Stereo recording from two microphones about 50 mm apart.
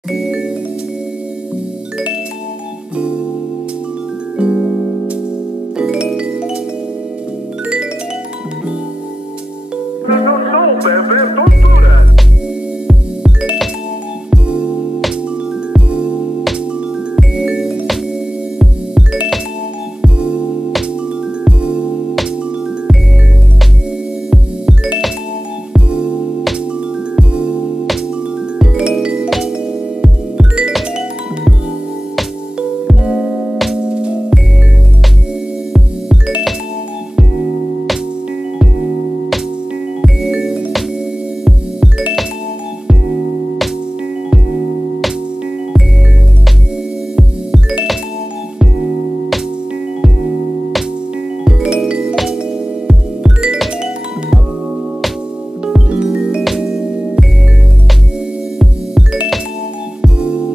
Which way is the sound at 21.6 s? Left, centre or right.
Right.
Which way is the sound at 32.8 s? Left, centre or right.
Centre.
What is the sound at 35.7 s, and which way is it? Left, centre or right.
Music, centre.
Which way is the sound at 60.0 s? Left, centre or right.
Centre.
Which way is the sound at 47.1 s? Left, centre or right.
Centre.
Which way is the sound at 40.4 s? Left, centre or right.
Centre.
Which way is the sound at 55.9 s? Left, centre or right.
Centre.